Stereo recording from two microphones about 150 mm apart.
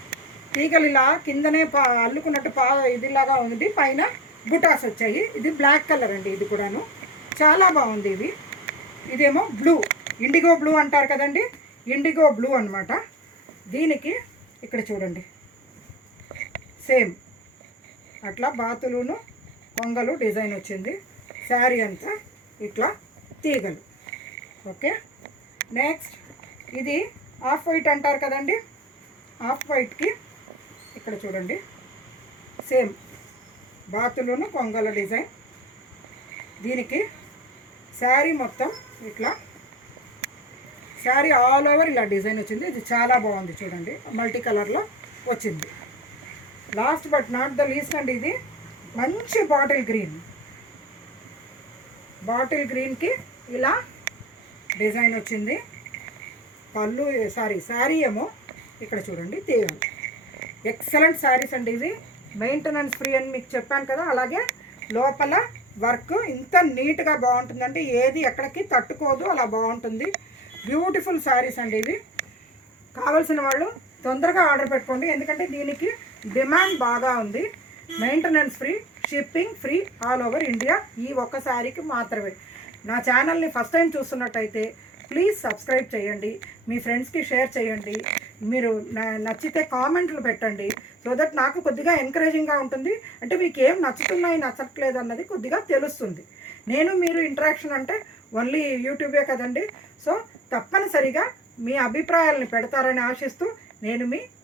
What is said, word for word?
తీగలు ఇలా కిందనే పా అల్లుకున్నట్టు పా ఇదిలాగా ఉంది, పైన బుటాస్ వచ్చాయి. ఇది బ్లాక్ కలర్ అండి, ఇది కూడాను చాలా బాగుంది. ఇవి ఇదేమో బ్లూ, ఇండిగో బ్లూ అంటారు కదండి, ఇండిగో బ్లూ అనమాట. దీనికి ఇక్కడ చూడండి సేమ్ అట్లా బాతులును కొంగలు డిజైన్ వచ్చింది. శారీ అంతా ఇట్లా తీగలు. ఓకే, నెక్స్ట్ ఇది ఆఫ్ వైట్ అంటారు కదండి, ఆఫ్ వైట్కి ఇక్కడ చూడండి సేమ్ బాతులును కొంగల డిజైన్. దీనికి శారీ మొత్తం ఇట్లా, శారీ ఆల్ ఓవర్ ఇలా డిజైన్ వచ్చింది. ఇది చాలా బాగుంది చూడండి, మల్టీ కలర్లో వచ్చింది. Last but not the least అండి, ఇది మంచి బాటిల్ గ్రీన్, బాటిల్ గ్రీన్కి ఇలా డిజైన్ వచ్చింది. పళ్ళు సారీ శారీ ఏమో ఇక్కడ చూడండి తీగలు. ఎక్సలెంట్ శారీస్ అండి ఇవి, మెయింటెనెన్స్ ఫ్రీ అని మీకు చెప్పాను కదా. అలాగే లోపల వర్క్ ఇంత నీట్గా బాగుంటుందంటే ఏది ఎక్కడికి తట్టుకోదు, అలా బాగుంటుంది. బ్యూటిఫుల్ శారీస్ అండి ఇవి. కావాల్సిన వాళ్ళు తొందరగా ఆర్డర్ పెట్టుకోండి, ఎందుకంటే దీనికి డిమాండ్ బాగా ఉంది. Maintenance free, shipping free all over India, ఈ ఒక్క శారీకి మాత్రమే. నా ఛానల్ని ఫస్ట్ టైం చూస్తున్నట్టయితే ప్లీజ్ సబ్స్క్రైబ్ చేయండి, మీ ఫ్రెండ్స్కి షేర్ చేయండి, మీరు నచ్చితే కామెంట్లు పెట్టండి, సో దట్ నాకు కొద్దిగా ఎంకరేజింగ్గా ఉంటుంది. అంటే మీకు ఏం నచ్చుతున్నాయి నచ్చట్లేదు అన్నది కొద్దిగా తెలుస్తుంది. నేను మీరు ఇంటరాక్షన్ అంటే ఓన్లీ యూట్యూబే కదండి. సో తప్పనిసరిగా మీ అభిప్రాయాలను పెడతారని ఆశిస్తూ నేను మీ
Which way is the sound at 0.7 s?
55° left (ahead or behind).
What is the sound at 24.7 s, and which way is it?
Speech, 50° left (ahead or behind).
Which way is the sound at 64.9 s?
35° left (ahead or behind).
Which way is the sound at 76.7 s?
25° left (ahead or behind).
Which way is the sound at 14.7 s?
35° left (ahead or behind).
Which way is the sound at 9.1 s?
55° left (ahead or behind).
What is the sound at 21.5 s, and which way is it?
Speech, 50° left (ahead or behind).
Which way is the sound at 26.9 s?
35° left (ahead or behind).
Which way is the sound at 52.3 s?
40° left (ahead or behind).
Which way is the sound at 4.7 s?
90° left.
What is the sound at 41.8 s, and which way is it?
Speech, 90° left.